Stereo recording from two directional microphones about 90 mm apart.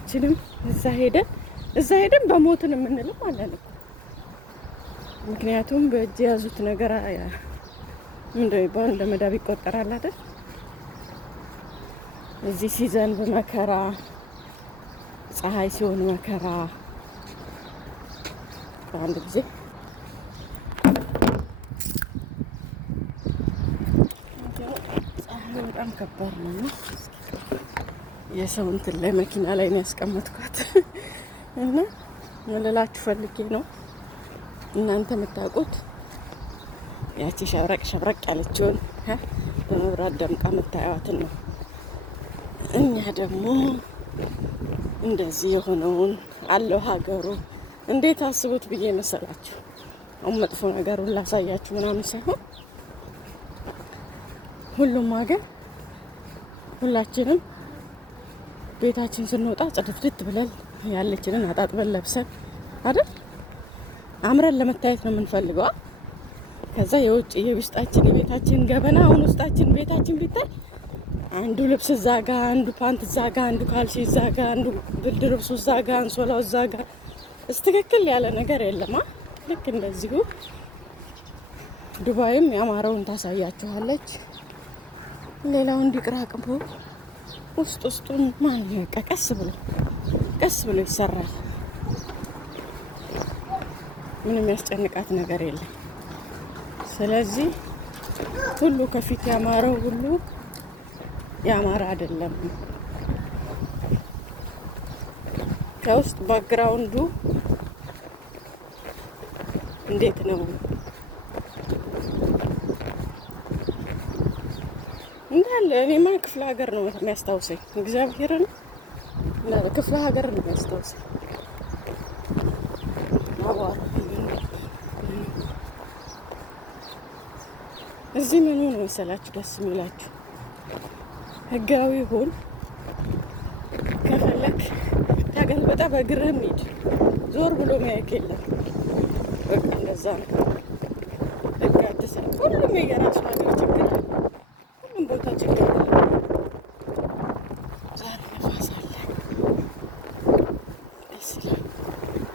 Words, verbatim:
ሁላችንም እዛ ሄደን እዛ ሄደን በሞትን የምንለው ማለት ነው። ምክንያቱም በእጅ ያዙት ነገር ምንድነው ይባል እንደ መዳብ ይቆጠራል አይደል? እዚህ ሲዘንብ መከራ፣ ፀሐይ ሲሆን መከራ። አንድ ጊዜ ፀሐይ በጣም ከባድ ነው። የሰው እንትን ላይ መኪና ላይ ነው ያስቀመጥኳት እና ልላችሁ ፈልጌ ነው። እናንተ የምታውቁት ያቺ ሸብረቅ ሸብረቅ ያለችውን በመብራት ደምቃ የምታዩዋትን ነው። እኛ ደግሞ እንደዚህ የሆነውን አለው ሀገሩ እንዴት አስቡት ብዬ መሰላችሁ። አሁን መጥፎ ነገሩን ላሳያችሁ ምናምን ሳይሆን ሁሉም ሀገር ሁላችንም ቤታችን ስንወጣ ጽድፍድት ብለን ያለችንን አጣጥበን ለብሰን አይደል አምረን ለመታየት ነው የምንፈልገው። ከዛ የውጭ የውስጣችን የቤታችን ገበና አሁን ውስጣችን ቤታችን ቢታይ አንዱ ልብስ እዛ ጋ፣ አንዱ ፓንት እዛ ጋ፣ አንዱ ካልሲ እዛ ጋ፣ አንዱ ብርድ ልብሱ እዛ ጋ፣ አንሶላው እዛ ጋ፣ እስትክክል ያለ ነገር የለማ። ልክ እንደዚሁ ዱባይም ያማረውን ታሳያችኋለች። ሌላው እንዲቅራቅቦ ውስጥ ውስጡን ማን ቀስ ብሎ ቀስ ብሎ ይሰራል። ምንም ያስጨንቃት ነገር የለም። ስለዚህ ሁሉ ከፊት ያማረው ሁሉ ያማረ አይደለም። ከውስጥ ባክግራውንዱ እንዴት ነው? እንዳለ እኔማ ክፍለ ሀገር ነው የሚያስታውሰኝ። እግዚአብሔርን ክፍለ ሀገር ነው የሚያስታውሰኝ። አቧራ እዚህ ምኑ ነው መሰላችሁ ደስ የሚላችሁ? ህጋዊ ሆን ከፈለክ ታገልበጣ በእግርህ ሂድ፣ ዞር ብሎ ማየት የለም። በቃ እንደዛ ነው። ህግ አትሰራ። ሁሉም የራሱ ሀገር ችግር አለ። ሁሉም ቦታ ችግር አለ። ዛሬ ነፋስ አለ። ደስ ይላል።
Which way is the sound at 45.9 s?
90° left.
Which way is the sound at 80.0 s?
90° left.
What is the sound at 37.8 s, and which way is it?
Speech, 80° left.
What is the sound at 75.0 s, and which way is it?
Speech, 90° left.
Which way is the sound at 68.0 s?
75° left (ahead or behind).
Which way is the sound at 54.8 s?
70° left (ahead or behind).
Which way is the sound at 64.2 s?
60° left (ahead or behind).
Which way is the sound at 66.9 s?
80° left.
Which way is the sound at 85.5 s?
40° left (ahead or behind).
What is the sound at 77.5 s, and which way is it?
Speech, 90° left.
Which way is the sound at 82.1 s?
90° left.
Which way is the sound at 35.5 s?
65° left (ahead or behind).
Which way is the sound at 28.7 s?
45° left (ahead or behind).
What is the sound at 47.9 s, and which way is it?
Speech, 65° left (ahead or behind).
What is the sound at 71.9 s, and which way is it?
Speech, 90° left.